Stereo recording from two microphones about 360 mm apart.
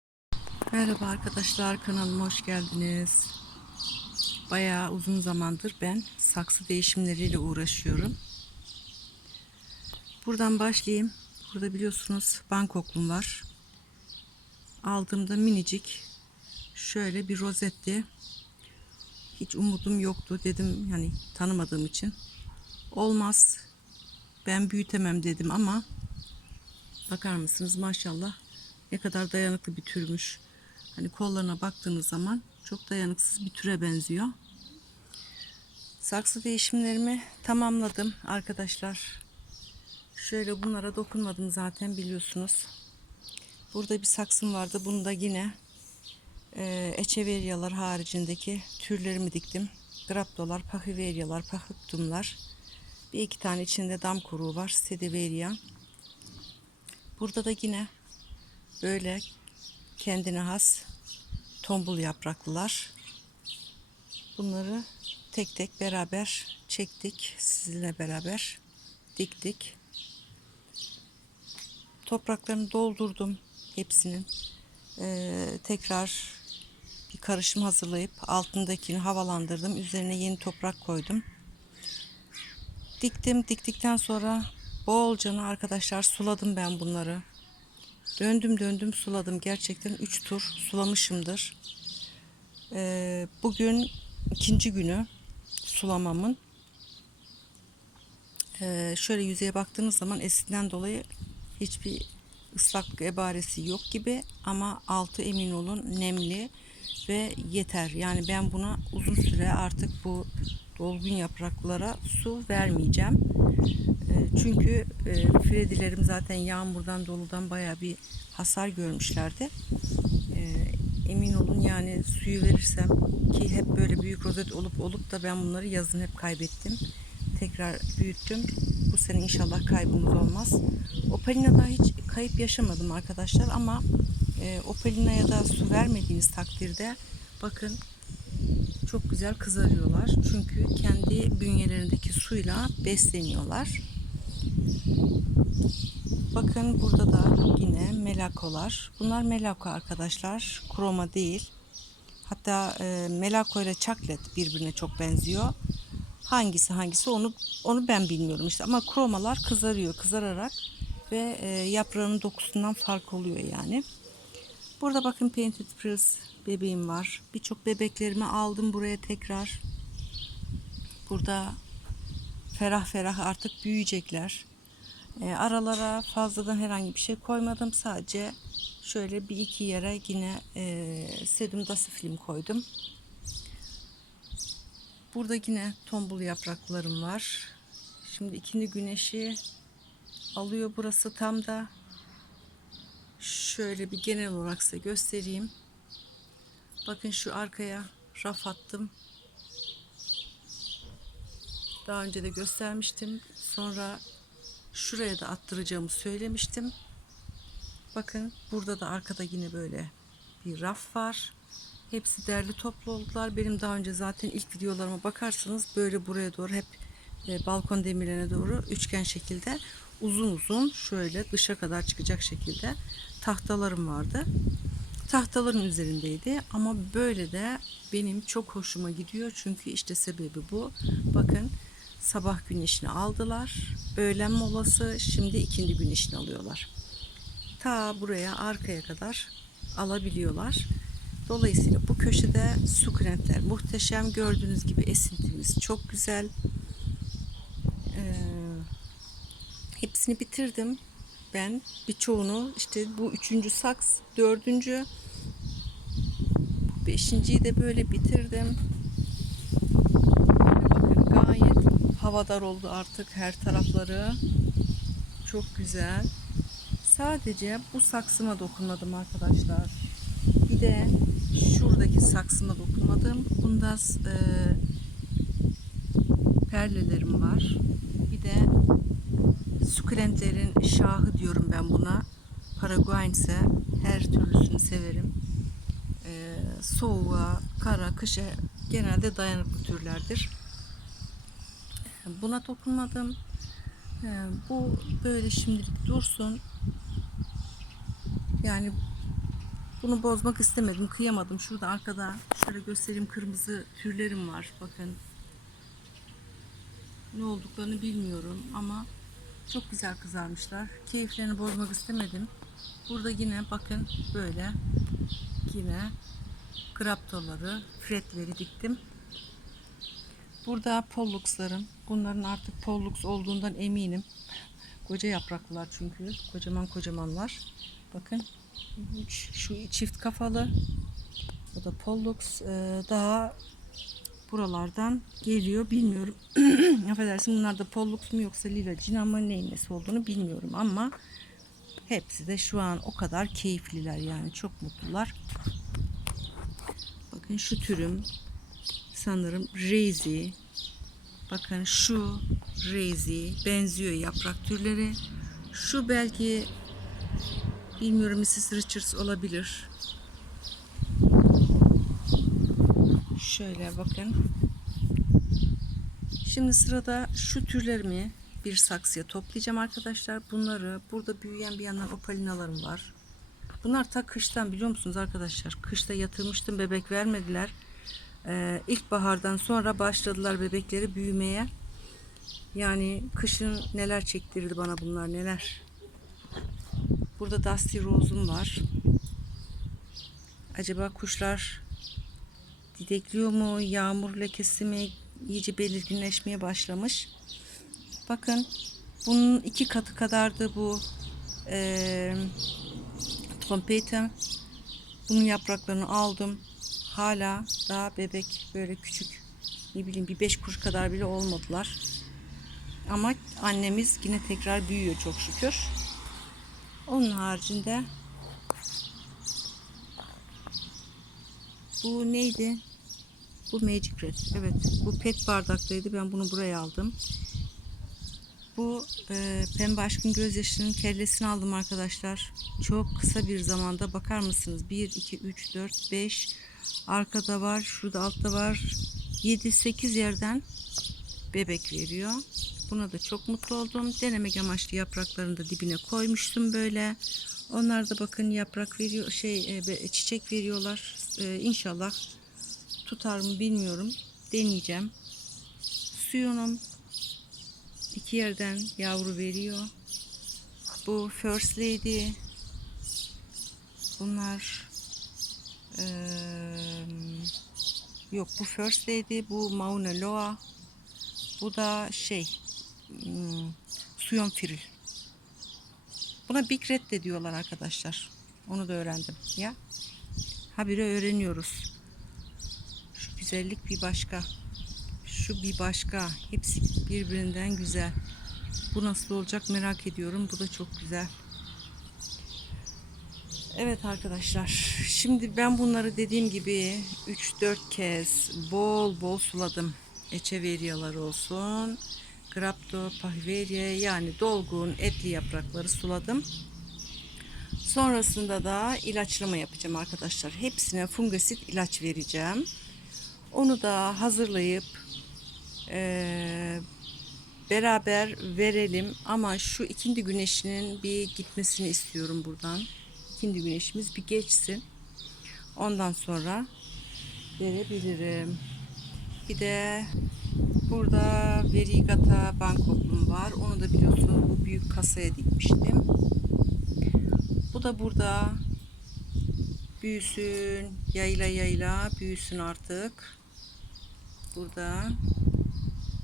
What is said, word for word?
Merhaba arkadaşlar, kanalıma hoş geldiniz. Bayağı uzun zamandır ben saksı değişimleriyle uğraşıyorum. Buradan başlayayım. Burada biliyorsunuz Bangkoklum var. Aldığımda minicik şöyle bir rozetti. Hiç umudum yoktu, dedim yani tanımadığım için. Olmaz, ben büyütemem dedim ama bakar mısınız maşallah ne kadar dayanıklı bir türmüş. Hani kollarına baktığınız zaman çok dayanıksız bir türe benziyor. Saksı değişimlerimi tamamladım arkadaşlar. Şöyle bunlara dokunmadım zaten, biliyorsunuz. Burada bir saksım vardı. Bunu da yine e, echeveryalar haricindeki türlerimi diktim. Graptolar, pachyveryalar, pachyctumlar. Bir iki tane içinde dam kuruğu var. Stediveria. Burada da yine böyle kendine has tombul yapraklılar. Bunları tek tek beraber çektik. Sizinle beraber diktik. Topraklarını doldurdum hepsinin. Ee, tekrar bir karışım hazırlayıp altındakini havalandırdım. Üzerine yeni toprak koydum. Diktim. Diktikten sonra bolcana arkadaşlar suladım ben bunları. Döndüm döndüm suladım. Gerçekten üç tur sulamışımdır. Ee, bugün ikinci günü sulamamın. Ee, şöyle yüzeye baktığınız zaman esinden dolayı hiçbir ıslaklık ebaresi yok gibi, ama altı emin olun nemli ve yeter. Yani ben buna uzun süre artık bu dolgun yapraklara su vermeyeceğim. Çünkü fredilerim zaten yağmurdan doludan bayağı bir hasar görmüşlerdi. Emin olun yani suyu verirsem, ki hep böyle büyük rozet olup olup da ben bunları yazın hep kaybettim. Tekrar büyüttüm. Bu sene inşallah kaybımız olmaz. Opalina'da hiç kayıp yaşamadım arkadaşlar, ama Opalina'ya da su vermediğiniz takdirde bakın çok güzel kızarıyorlar. Çünkü kendi bünyelerindeki suyla besleniyorlar. Bakın burada da yine melakolar. Bunlar melako arkadaşlar. Kroma değil. Hatta e, melako ile çaklet birbirine çok benziyor. Hangisi hangisi onu onu ben bilmiyorum işte. Ama kromalar kızarıyor. Kızararak ve e, yaprağının dokusundan fark oluyor yani. Burada bakın Painted Frills bebeğim var. Birçok bebeklerimi aldım buraya tekrar. Burada ferah ferah artık büyüyecekler. E, aralara fazladan herhangi bir şey koymadım. Sadece şöyle bir iki yere yine e, Sedum Dasyphilum koydum. Burada yine tombul yapraklarım var. Şimdi ikindi güneşi alıyor burası tam da. Şöyle bir genel olarak size göstereyim. Bakın şu arkaya raf attım. Daha önce de göstermiştim. Sonra şuraya da attıracağımı söylemiştim. Bakın burada da arkada yine böyle bir raf var. Hepsi derli toplu oldular. Benim daha önce zaten ilk videolarıma bakarsanız böyle buraya doğru hep e, balkon demirlerine doğru üçgen şekilde uzun uzun şöyle dışa kadar çıkacak şekilde tahtalarım vardı. Tahtaların üzerindeydi, ama böyle de benim çok hoşuma gidiyor. Çünkü işte sebebi bu. Bakın sabah güneşini aldılar. Öğlen molası, şimdi ikindi güneşini alıyorlar. Ta buraya arkaya kadar alabiliyorlar. Dolayısıyla bu köşede sukulentler muhteşem. Gördüğünüz gibi esintimiz çok güzel. Ee, hepsini bitirdim. Ben birçoğunu işte bu üçüncü saks, dördüncü, beşinciyi de böyle bitirdim. Bakın gayet havadar oldu artık her tarafları. Çok güzel. Sadece bu saksıma dokunmadım arkadaşlar. Bir de şuradaki saksıma dokunmadım. Bunda e, perlelerim var. Bir de sukulentlerin şahı diyorum ben buna. Paraguayen ise her türlüsünü severim. Ee, soğuğa, kara, kışa genelde dayanıklı türlerdir. Buna dokunmadım. Bu böyle şimdilik dursun. Yani bunu bozmak istemedim, kıyamadım. Şurada arkada şöyle göstereyim, kırmızı tüylerim var. Bakın. Ne olduklarını bilmiyorum ama çok güzel kızarmışlar. Keyiflerini bozmak istemedim. Burada yine bakın böyle yine kraptoları, fretleri diktim. Burada polluxlarım. Bunların artık pollux olduğundan eminim. Koca yapraklılar çünkü. Kocaman kocamanlar. Bakın. Üç, şu çift kafalı. O da pollux. Ee, daha buralardan geliyor. Bilmiyorum. Affedersin, bunlar da pollux mu yoksa lila cina mı neyin nesi olduğunu bilmiyorum ama hepsi de şu an o kadar keyifliler, yani çok mutlular. Bakın şu türüm sanırım Reizi. Bakın şu Reizi benziyor yaprak türleri. Şu belki bilmiyorum, missus Richards olabilir. Şöyle bakın. Şimdi sırada şu türlerimi bir saksıya toplayacağım arkadaşlar. Bunları burada büyüyen bir yandan opalinalarım var. Bunlar ta kıştan, biliyor musunuz arkadaşlar? Kışta yatırmıştım, bebek vermediler. Ee, ilkbahardan sonra başladılar bebekleri büyümeye. Yani kışın neler çektirdi bana bunlar, neler. Burada Dusty Rose'um var. Acaba kuşlar didekliyor mu? Yağmur lekesi mi? İyice belirginleşmeye başlamış. Bakın bunun iki katı kadardı bu e, trompetem. Bunun yapraklarını aldım. Hala daha bebek, böyle küçük, ne bileyim bir beş kuruş kadar bile olmadılar. Ama annemiz yine tekrar büyüyor çok şükür. Onun haricinde bu neydi? Bu Magic Red. Evet, bu pet bardaktaydı. Ben bunu buraya aldım. Bu e, pembe aşkın gözyaşının kellesini aldım arkadaşlar. Çok kısa bir zamanda, bakar mısınız? bir, iki, üç, dört, beş arkada var. Şurada altta var. yedi sekiz yerden bebek veriyor. Buna da çok mutlu oldum. Denemek amaçlı yapraklarını da dibine koymuştum böyle. Onlar da bakın yaprak veriyor, şey e, çiçek veriyorlar. E, İnşallah tutar mı bilmiyorum. Deneyeceğim. Suyunum iki yerden yavru veriyor. Bu First Lady. Bunlar ee, yok, bu First Lady, bu Mauna Loa. Bu da şey hmm, Suyon Firil. Buna Big Red de diyorlar arkadaşlar. Onu da öğrendim ya. Habire öğreniyoruz. Şu güzellik bir başka. Şu bir başka. Hepsi birbirinden güzel. Bu nasıl olacak merak ediyorum. Bu da çok güzel. Evet arkadaşlar. Şimdi ben bunları dediğim gibi üç dört kez bol bol suladım. Echeverria'lar olsun. Grapto, Pahiveria, yani dolgun etli yaprakları suladım. Sonrasında da ilaçlama yapacağım arkadaşlar. Hepsine fungisit ilaç vereceğim. Onu da hazırlayıp e, beraber verelim. Ama şu ikindi güneşinin bir gitmesini istiyorum buradan. İkindi güneşimiz bir geçsin. Ondan sonra verebilirim. Bir de burada Verigata Bangkoklum var. Onu da biliyorsunuz bu büyük kasaya dikmiştim. Bu da burada büyüsün, yayla yayla büyüsün artık. Burada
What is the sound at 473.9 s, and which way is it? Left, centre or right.
Chirp, centre.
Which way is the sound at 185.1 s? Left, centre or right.
Centre.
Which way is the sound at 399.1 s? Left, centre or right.
Centre.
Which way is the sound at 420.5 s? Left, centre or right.
Left.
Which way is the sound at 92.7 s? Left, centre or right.
Centre.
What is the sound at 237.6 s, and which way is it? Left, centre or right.
Speech, centre.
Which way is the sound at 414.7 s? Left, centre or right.
Right.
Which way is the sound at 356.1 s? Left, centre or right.
Centre.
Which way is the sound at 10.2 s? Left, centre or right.
Centre.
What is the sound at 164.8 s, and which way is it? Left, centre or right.
A woman's voice, centre.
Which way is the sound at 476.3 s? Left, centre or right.
Centre.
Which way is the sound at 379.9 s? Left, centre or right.
Centre.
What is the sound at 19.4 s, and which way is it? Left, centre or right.
Speech, centre.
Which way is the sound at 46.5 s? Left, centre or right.
Centre.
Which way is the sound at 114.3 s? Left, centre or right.
Centre.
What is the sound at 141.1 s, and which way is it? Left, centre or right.
Speech, centre.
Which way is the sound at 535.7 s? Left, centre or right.
Right.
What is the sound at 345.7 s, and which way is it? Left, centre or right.
Horse, left.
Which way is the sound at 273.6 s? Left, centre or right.
Centre.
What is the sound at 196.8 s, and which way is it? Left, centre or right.
Speech, centre.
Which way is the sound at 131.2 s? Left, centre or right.
Centre.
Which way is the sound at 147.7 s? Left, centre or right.
Centre.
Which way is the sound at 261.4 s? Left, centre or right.
Left.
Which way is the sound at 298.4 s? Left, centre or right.
Centre.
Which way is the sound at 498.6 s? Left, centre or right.
Centre.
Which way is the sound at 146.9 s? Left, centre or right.
Left.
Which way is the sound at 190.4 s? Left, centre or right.
Centre.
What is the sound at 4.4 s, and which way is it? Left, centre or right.
Speech, centre.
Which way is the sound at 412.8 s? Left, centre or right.
Centre.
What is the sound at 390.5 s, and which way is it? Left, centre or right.
Speech, centre.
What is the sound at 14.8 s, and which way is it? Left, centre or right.
Speech, centre.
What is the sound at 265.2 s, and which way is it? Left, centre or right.
Speech, centre.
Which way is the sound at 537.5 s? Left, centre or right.
Centre.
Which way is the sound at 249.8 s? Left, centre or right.
Centre.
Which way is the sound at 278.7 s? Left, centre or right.
Right.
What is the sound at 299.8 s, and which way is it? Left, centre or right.
Speech, centre.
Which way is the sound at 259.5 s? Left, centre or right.
Left.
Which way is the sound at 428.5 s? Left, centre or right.
Centre.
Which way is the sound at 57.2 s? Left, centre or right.
Centre.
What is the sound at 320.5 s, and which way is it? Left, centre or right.
A woman's voice, centre.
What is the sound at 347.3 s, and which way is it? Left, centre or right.
Speech, centre.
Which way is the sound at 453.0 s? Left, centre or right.
Centre.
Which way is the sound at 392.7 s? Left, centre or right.
Centre.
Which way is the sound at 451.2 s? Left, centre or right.
Centre.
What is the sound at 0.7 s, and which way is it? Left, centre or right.
Speech, centre.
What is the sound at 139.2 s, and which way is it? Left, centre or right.
Speech, centre.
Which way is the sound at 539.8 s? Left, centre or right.
Centre.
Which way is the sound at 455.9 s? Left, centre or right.
Centre.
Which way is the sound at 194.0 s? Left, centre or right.
Centre.